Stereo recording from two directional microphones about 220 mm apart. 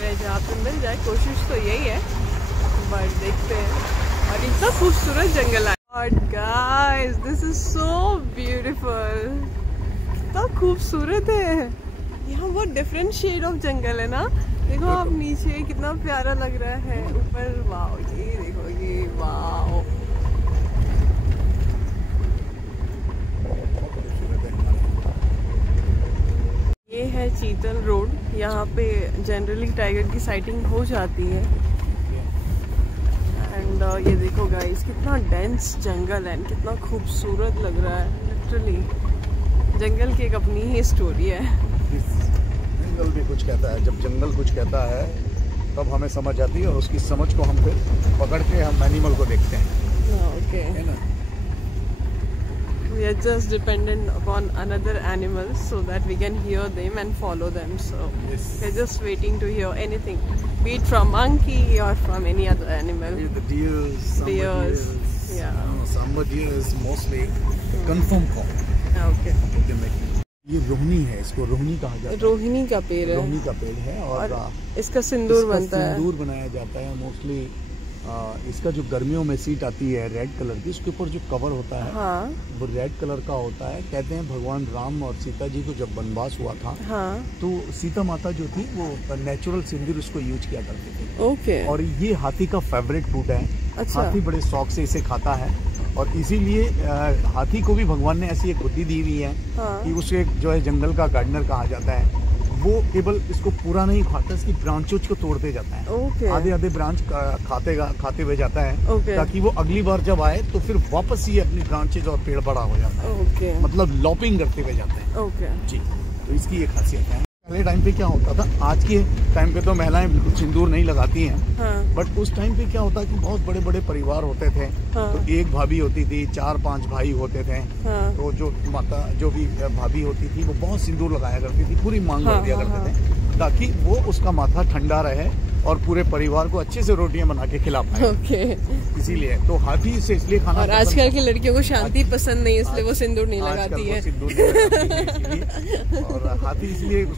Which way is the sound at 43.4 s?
15° right (ahead or behind).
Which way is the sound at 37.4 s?
20° right (ahead or behind).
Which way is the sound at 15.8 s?
15° left (ahead or behind).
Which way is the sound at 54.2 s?
5° left (ahead or behind).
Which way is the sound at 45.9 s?
5° left (ahead or behind).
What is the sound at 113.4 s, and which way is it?
Speech, 30° right (ahead or behind).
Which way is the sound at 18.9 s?
15° left (ahead or behind).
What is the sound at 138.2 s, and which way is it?
Speech, 25° right (ahead or behind).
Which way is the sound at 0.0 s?
Centre (ahead or behind).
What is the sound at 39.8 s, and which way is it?
Speech, centre (ahead or behind).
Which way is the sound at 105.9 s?
15° right (ahead or behind).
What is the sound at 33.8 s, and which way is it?
Speech, 10° right (ahead or behind).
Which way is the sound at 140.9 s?
30° right (ahead or behind).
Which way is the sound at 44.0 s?
Centre (ahead or behind).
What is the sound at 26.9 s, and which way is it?
Speech, 10° left (ahead or behind).